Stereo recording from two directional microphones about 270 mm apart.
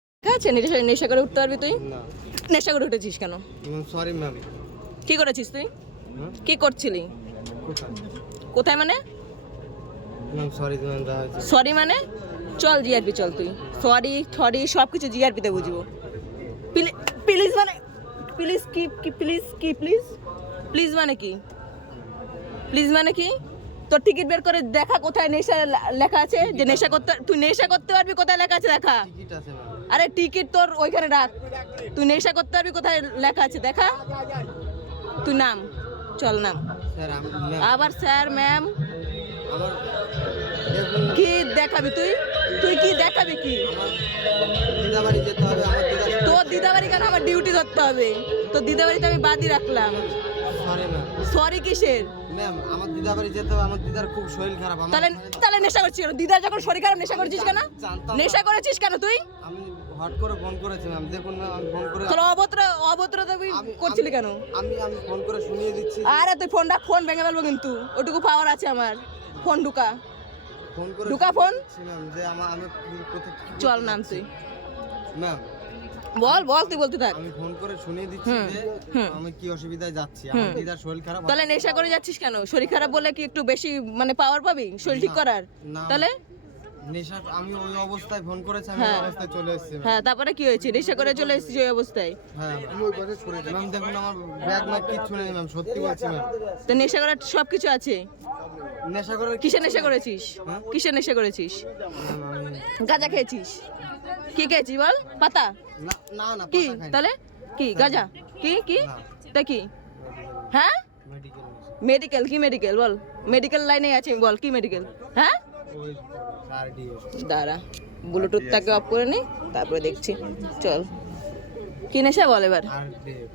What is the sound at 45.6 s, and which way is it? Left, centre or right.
A man's voice, right.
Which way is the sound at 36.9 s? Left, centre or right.
Right.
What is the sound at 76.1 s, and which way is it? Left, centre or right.
A man's voice, centre.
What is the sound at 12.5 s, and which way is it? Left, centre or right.
A man's voice, centre.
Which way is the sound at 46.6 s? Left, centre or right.
Right.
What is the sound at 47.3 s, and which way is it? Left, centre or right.
A woman's voice, centre.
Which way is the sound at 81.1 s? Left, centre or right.
Right.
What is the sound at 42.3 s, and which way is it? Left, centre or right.
Speech, centre.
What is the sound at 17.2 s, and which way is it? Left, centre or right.
Speech, centre.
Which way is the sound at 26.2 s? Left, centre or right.
Centre.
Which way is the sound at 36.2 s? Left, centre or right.
Centre.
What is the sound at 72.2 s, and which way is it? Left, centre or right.
Speech, right.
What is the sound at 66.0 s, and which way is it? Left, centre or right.
A man's voice, centre.